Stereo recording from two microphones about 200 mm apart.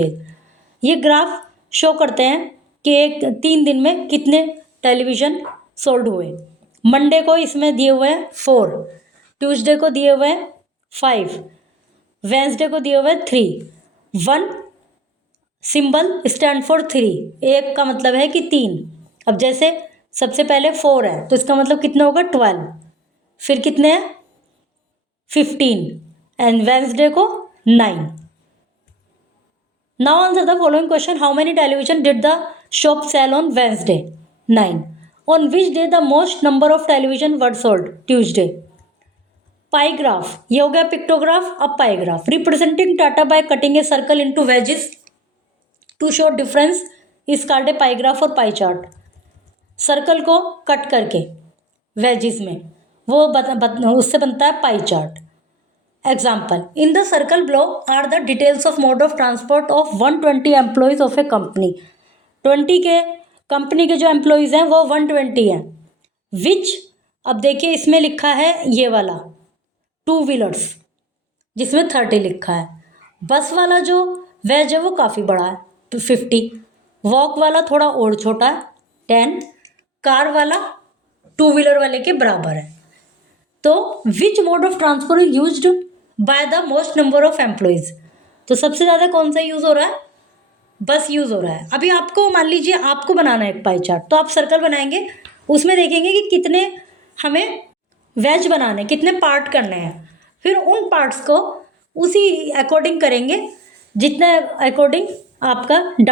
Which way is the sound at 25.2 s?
30° right (ahead or behind).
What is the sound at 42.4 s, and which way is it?
A woman's voice, 35° right (ahead or behind).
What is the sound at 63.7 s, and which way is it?
A woman's voice, 25° right (ahead or behind).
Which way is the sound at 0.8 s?
35° right (ahead or behind).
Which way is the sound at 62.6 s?
30° right (ahead or behind).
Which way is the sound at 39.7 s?
35° right (ahead or behind).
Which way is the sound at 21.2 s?
35° right (ahead or behind).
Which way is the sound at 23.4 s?
35° right (ahead or behind).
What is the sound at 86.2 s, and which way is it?
A woman's voice, 40° right (ahead or behind).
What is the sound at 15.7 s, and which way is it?
A woman's voice, 35° right (ahead or behind).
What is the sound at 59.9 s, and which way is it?
Speech, 30° right (ahead or behind).